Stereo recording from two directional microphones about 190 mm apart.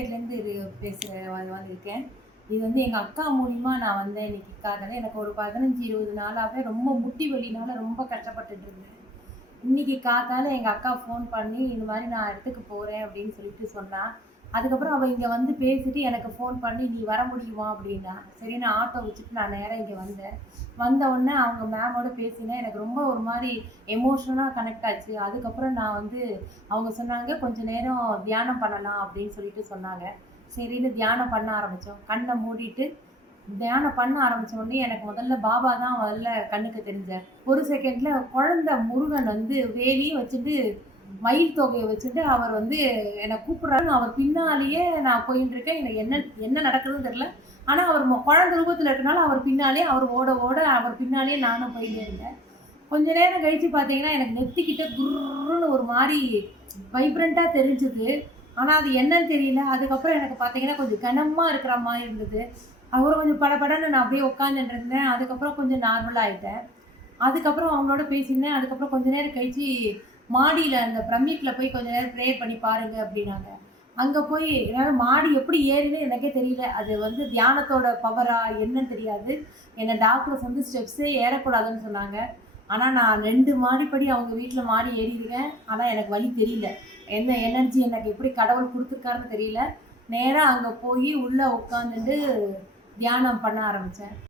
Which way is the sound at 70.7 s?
20° right (ahead or behind).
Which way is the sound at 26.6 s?
20° right (ahead or behind).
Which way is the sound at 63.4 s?
20° right (ahead or behind).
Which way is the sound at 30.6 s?
15° right (ahead or behind).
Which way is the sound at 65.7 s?
20° right (ahead or behind).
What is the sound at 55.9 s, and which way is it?
A woman's voice, 20° right (ahead or behind).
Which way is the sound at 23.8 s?
15° right (ahead or behind).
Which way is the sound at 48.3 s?
20° right (ahead or behind).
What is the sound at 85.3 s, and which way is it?
A woman's voice, 20° right (ahead or behind).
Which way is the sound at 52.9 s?
20° right (ahead or behind).